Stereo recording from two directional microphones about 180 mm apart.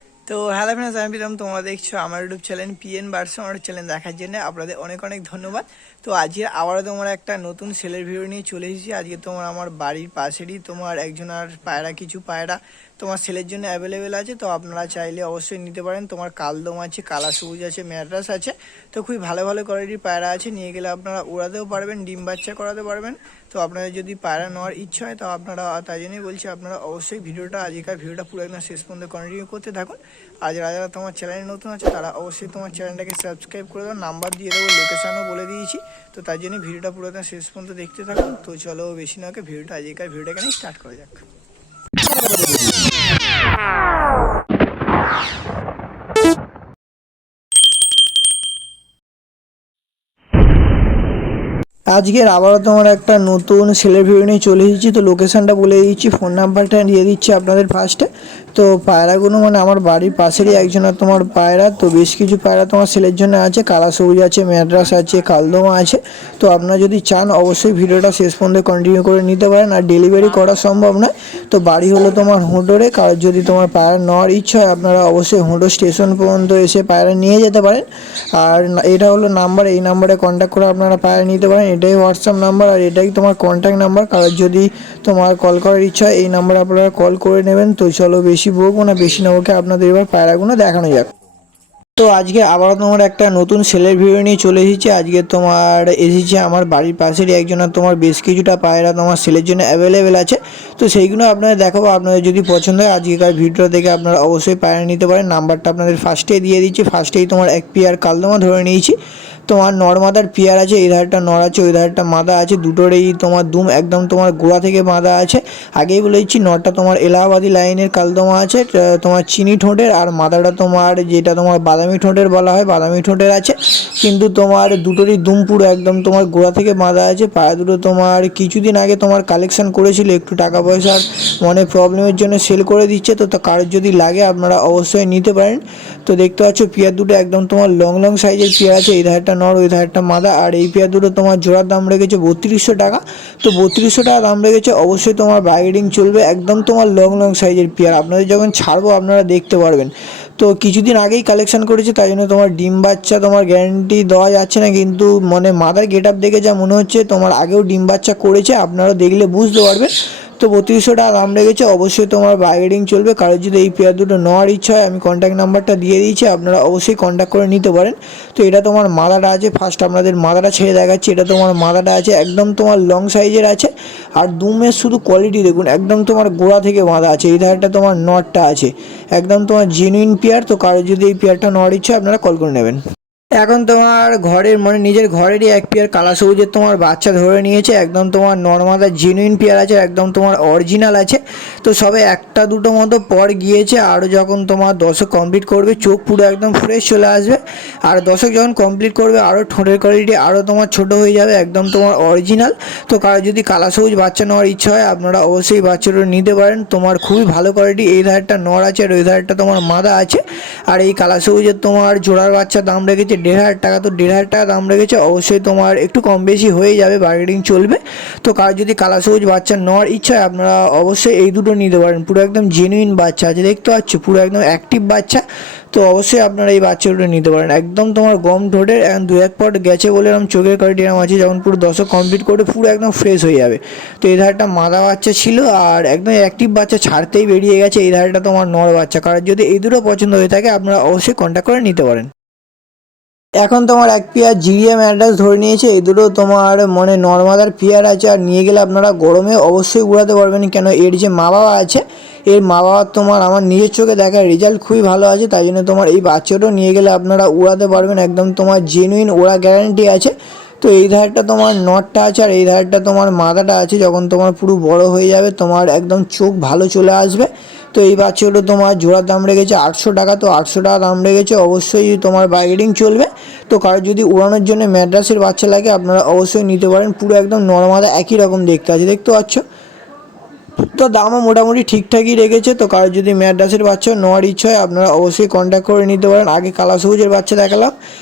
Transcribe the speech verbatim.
তো hello friends, আমি প্রীতম। তোমরা দেখছো আমার ইউটিউব চ্যানেল পিএন ভার্সন আমার চ্যানেল দেখার জন্য আপনাদের অনেক অনেক ধন্যবাদ। তো আজকে আবারও তোমরা একটা নতুন সেলের ভিডিও নিয়ে চলে এসেছি। আজকে তোমার আমার বাড়ির পাশেরই তোমার একজনের পায়রা, কিছু পায়রা তোমার সেলের জন্য অ্যাভেলেবেল আছে। তো আপনারা চাইলে অবশ্যই নিতে পারেন। তোমার কালদম আছে, কালা সবুজ আছে, ম্যাড্রাস আছে। তো খুবই ভালো ভালো কোয়ালিটির পায়রা আছে। নিয়ে গেলে আপনারা উড়াতেও পারবেন, ডিম বাচ্চা করাতে পারবেন। তো আপনাদের যদি পায়রা নেওয়ার ইচ্ছা হয় তো আপনারা, তাই জন্যই বলছি, আপনারা অবশ্যই ভিডিওটা আজকের ভিডিওটা পুরো একদম শেষ পর্যন্ত কন্টিনিউ করতে থাকুন। আর যারা যারা তোমার চ্যানেলে নতুন আছে তারা অবশ্যই তোমার চ্যানেলটাকে সাবস্ক্রাইব করে দাও। নাম্বার দিয়ে দেবো, লোকেশানও বলে দিয়েছি। তো তার জন্য ভিডিওটা পুরো একদম শেষ পর্যন্ত দেখতে থাকুন। তো চলো বেশি না হোক, ভিডিওটা আজকের ভিডিওটা এখানে স্টার্ট করা যাক। আজকের আবারও তোমার একটা নতুন সেলের ভিডিও নিয়ে চলে এসেছি। তো লোকেশানটা বলে দিচ্ছি, ফোন নাম্বারটা দিয়ে দিচ্ছি আপনাদের ফার্স্টে। তো পায়রাগুলো মানে আমার বাড়ির পাশেরই একজনের তোমার পায়রা। তো বেশ কিছু পায়রা তোমার সেলের জন্য আছে, কালা সবুজ আছে, ম্যাড্রাস আছে, কালদমা আছে। তো আপনারা যদি চান অবশ্যই ভিডিওটা শেষ পর্যন্ত কন্টিনিউ করে নিতে পারেন। আর ডেলিভারি করা সম্ভব নয়। তো বাড়ি হলো তোমার হোঁডোরে। কারণ যদি তোমার পায়রা নেওয়ার ইচ্ছা হয় আপনারা অবশ্যই হোঁডো স্টেশন পর্যন্ত এসে পায়রা নিয়ে যেতে পারেন। আর এটা হলো নাম্বার, এই নাম্বারে কন্ট্যাক্ট করে আপনারা পায়রা নিতে পারেন। এটাই হোয়াটসঅ্যাপ নাম্বার আর এটাই তোমার কন্ট্যাক্ট নাম্বার। কারণ যদি তোমার কল করার ইচ্ছা হয় এই নাম্বারে আপনারা কল করে নেবেন। তো চলো বেশি বলবো না, বেশি না ওকে আপনাদের এবার পায়রাগুলো দেখানো যাক। তো আজকে আবারও তোমার একটা নতুন সেলের ভিডিও নিয়ে চলে এসেছি। আজকে তোমার এসেছে আমার বাড়ির পাশেরই একজনের তোমার বেশ কিছুটা পায়রা তোমার সেলের জন্য অ্যাভেলেবেল আছে। তো সেইগুলো আপনাদের দেখাবো। আপনাদের যদি পছন্দ হয় আজকেকার ভিডিও দেখে আপনারা অবশ্যই পায়রা নিতে পারেন। নাম্বারটা আপনাদের ফার্স্টেই দিয়ে দিচ্ছি। ফার্স্টেই তোমার এক পেয়ার কালদমা ধরে নিয়েছি। তোমার নর মাদার পেয়ার আছে, এই ধারটা নর আছে, ওই ধারটা মাদা আছে। দুটোরই তোমার দুম একদম তোমার গোড়া থেকে বাঁধা আছে। আগেই বলে দিচ্ছি, নরটা তোমার এলাহাবাদি লাইনের কালদমা আছে, তোমার চিনি ঠোঁটের। আর মাদাটা তোমার যেটা তোমার বাদামি ঠোঁটের বলা হয়, বাদামি ঠোঁটের আছে। কিন্তু তোমার দুটোরই দুম পুরো একদম তোমার গোড়া থেকে বাঁধা আছে। পায়রা দুটো তোমার কিছুদিন আগে তোমার কালেকশন করেছিল, একটু টাকা পয়সার মনে প্রবলেমের জন্য সেল করে দিচ্ছে। তো কারোর যদি লাগে আপনারা অবশ্যই নিতে পারেন। তো দেখতে পাচ্ছ পেয়ার দুটো একদম তোমার লং লং সাইজের পেয়ার আছে। এই ধারটা নর, ওই ধারটা মাদা। আর এই পেয়ার দুটো তোমার জোড়ার দাম রেখেছে বত্রিশশো টাকা। তো বত্রিশশো টাকা দাম রেখেছে। অবশ্যই তোমার বার্গেনিং চলবে। একদম তোমার লং লং সাইজের পেয়ার। আপনাদের যখন ছাড়বো আপনারা দেখতে পারবেন। তো কিছুদিন আগেই কালেকশন করেছে, তাই জন্য তোমার ডিম বাচ্চা তোমার গ্যারান্টি দেওয়া যাচ্ছে না। কিন্তু মানে মাদার গেট আপ দেখে যা মনে হচ্ছে তোমার আগেও ডিম বাচ্চা করেছে, আপনারা দেখলে বুঝতে পারবেন। তো বত্রিশশো টাকা দাম রেখেছে। অবশ্যই তোমার বার্গেনিং চলবে। কারোর যদি এই পেয়ার দুটো নেওয়ার ইচ্ছা হয় আমি কন্ট্যাক্ট নাম্বারটা দিয়ে দিয়েছি, আপনারা অবশ্যই কন্ট্যাক্ট করে নিতে পারেন। তো এটা তোমার মাদাটা আছে। ফার্স্ট আপনাদের মাদাটা ছেড়ে দেখাচ্ছি। এটা তোমার মাদাটা আছে, একদম তোমার লং সাইজের আছে। আর দুমের শুধু কোয়ালিটি দেখুন, একদম তোমার গোড়া থেকে বাঁধা আছে। এই ধারটা তোমার নটটা আছে, একদম তোমার জেনুইন পেয়ার। তো কারোর যদি এই পেয়ারটা নেওয়ার ইচ্ছা আপনারা কল করে নেবেন। এখন তোমার ঘরের মানে নিজের ঘরেরই এক পেয়ার কালা সবুজের তোমার বাচ্চা ধরে নিয়েছে। একদম তোমার নর্মাদার জেনুইন পেয়ার আছে, একদম তোমার অরিজিনাল আছে। তো সবে একটা দুটো মতো পর গিয়েছে। আরও যখন তোমার দশক কমপ্লিট করবে চোখ পুরো একদম ফ্রেশ চলে আসবে। আর দশক যখন কমপ্লিট করবে আরও ঠোঁটের কোয়ালিটি আরও তোমার ছোটো হয়ে যাবে, একদম তোমার অরিজিনাল। তো কারো যদি কালা সবুজ বাচ্চা নেওয়ার ইচ্ছা হয় আপনারা অবশ্যই বাচ্চাটা নিতে পারেন। তোমার খুবই ভালো কোয়ালিটি। এই ধারটা নর আছে আর ওই ধারটা তোমার মাদা আছে। আর এই কালা সবুজের তোমার জোড়ার বাচ্চার দাম রেখেছে দেড় হাজার টাকা। তো দেড় হাজার টাকা দাম রেখেছে। অবশ্যই তোমার একটু কম বেশি হয়ে যাবে, বার্গেনিং চলবে। তো কার যদি কালা সবুজ বাচ্চা নেওয়ার ইচ্ছা হয় আপনারা অবশ্যই এই দুটো নিতে পারেন। পুরো একদম জেনুইন বাচ্চা আছে, দেখতে পাচ্ছ পুরো একদম অ্যাক্টিভ বাচ্চা। তো অবশ্যই আপনারা এই বাচ্চা দুটো নিতে পারেন। একদম তোমার গম ঠোঁটের, এখন দু এক পট গেছে বলে এরকম চোখের কোয়ালিটি এরকম আছে। যখন পুরো দশক কমপ্লিট করে পুরো একদম ফ্রেশ হয়ে যাবে। তো এই ধারটা মাদা বাচ্চা ছিল আর একদম অ্যাক্টিভ বাচ্চা, ছাড়তেই বেরিয়ে গেছে। এই ধারটা তোমার নর বাচ্চা। কারণ যদি এই দুটো পছন্দ হয়ে থাকে আপনারা অবশ্যই কন্ট্যাক্ট করে নিতে পারেন। এখন তোমার এক পেয়ার জিরিয়া ম্যাড্রাস ধরে নিয়েছে। এই দুটো তোমার মানে নর্মাদার পেয়ার আছে। আর নিয়ে গেলে আপনারা গরমে অবশ্যই উড়াতে পারবেন। কেন এর যে মা বাবা আছে, এর মা বাবার তোমার আমার নিজের চোখে দেখার রেজাল্ট খুবই ভালো আছে। তাই জন্য তোমার এই বাচ্চাটাও নিয়ে গেলে আপনারা উড়াতে পারবেন। একদম তোমার জেনুইন ওড়া গ্যারান্টি আছে। তো এই ধারটা তোমার নটটা আছে আর এই ধারটা তোমার মাদাটা আছে। যখন তোমার পুরো বড় হয়ে যাবে তোমার একদম চোখ ভালো চলে আসবে। তো এই বাচ্চাগুলো তোমার জোড়ার দাম রেখেছে আটশো টাকা। তো আটশো টাকা দাম রেখেছে। অবশ্যই তোমার বার্গেনিং চলবে। তো কারো যদি উড়ানোর জন্য ম্যাড্রাসের বাচ্চা লাগে আপনারা অবশ্যই নিতে পারেন। পুরো একদম নর্মাদা একই রকম দেখতে আছে, দেখতে পাচ্ছ। তো দামও মোটামুটি ঠিকঠাকই রেখেছে। তো কারো যদি ম্যাড্রাসের বাচ্চা নেওয়ার ইচ্ছা হয় আপনারা অবশ্যই কন্ট্যাক্ট করে নিতে পারেন। আগে কালা সবুজের বাচ্চা দেখালাম,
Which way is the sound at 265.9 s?
20° left (ahead or behind).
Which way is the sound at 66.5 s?
35° left (ahead or behind).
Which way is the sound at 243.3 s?
30° left (ahead or behind).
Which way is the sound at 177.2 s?
35° left (ahead or behind).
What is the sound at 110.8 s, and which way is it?
Speech, 35° left (ahead or behind).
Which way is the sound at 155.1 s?
30° left (ahead or behind).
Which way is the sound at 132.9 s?
35° left (ahead or behind).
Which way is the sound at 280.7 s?
35° left (ahead or behind).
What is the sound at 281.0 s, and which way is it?
Speech, 20° left (ahead or behind).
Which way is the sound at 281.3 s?
30° left (ahead or behind).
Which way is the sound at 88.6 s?
35° left (ahead or behind).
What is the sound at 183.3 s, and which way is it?
Speech, 60° left (ahead or behind).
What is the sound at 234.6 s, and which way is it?
Speech, 55° left (ahead or behind).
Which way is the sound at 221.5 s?
45° left (ahead or behind).